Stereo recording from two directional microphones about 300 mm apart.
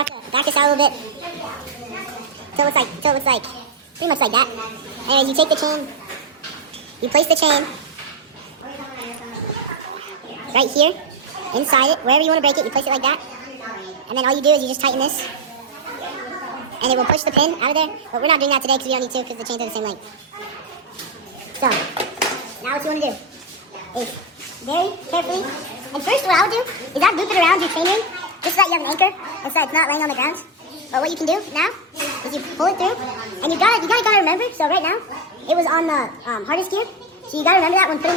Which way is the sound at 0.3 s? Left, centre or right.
Centre.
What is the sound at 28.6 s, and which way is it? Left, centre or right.
A woman's voice, centre.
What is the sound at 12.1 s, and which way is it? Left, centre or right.
Speech, centre.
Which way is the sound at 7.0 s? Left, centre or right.
Centre.